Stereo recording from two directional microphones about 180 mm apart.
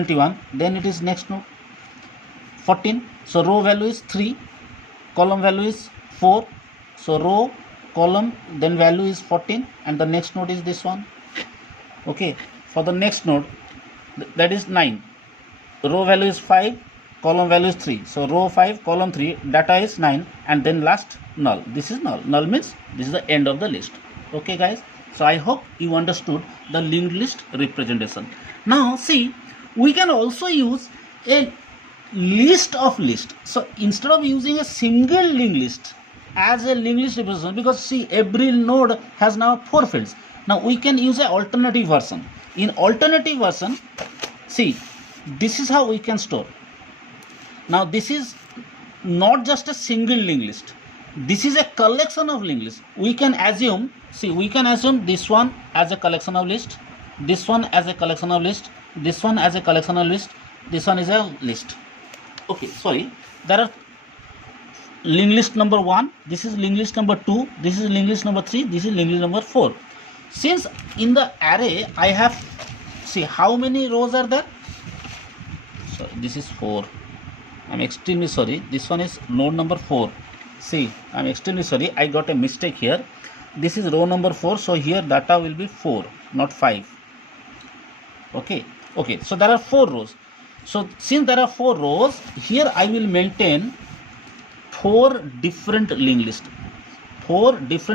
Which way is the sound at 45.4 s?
25° left (ahead or behind).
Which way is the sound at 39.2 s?
20° left (ahead or behind).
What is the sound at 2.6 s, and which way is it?
Speech, 30° left (ahead or behind).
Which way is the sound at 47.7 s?
20° left (ahead or behind).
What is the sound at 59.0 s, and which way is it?
A woman's voice, 30° left (ahead or behind).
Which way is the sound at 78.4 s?
25° left (ahead or behind).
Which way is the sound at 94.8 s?
25° left (ahead or behind).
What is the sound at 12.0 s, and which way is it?
Speech, 15° left (ahead or behind).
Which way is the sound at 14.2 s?
10° left (ahead or behind).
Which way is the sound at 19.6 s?
15° left (ahead or behind).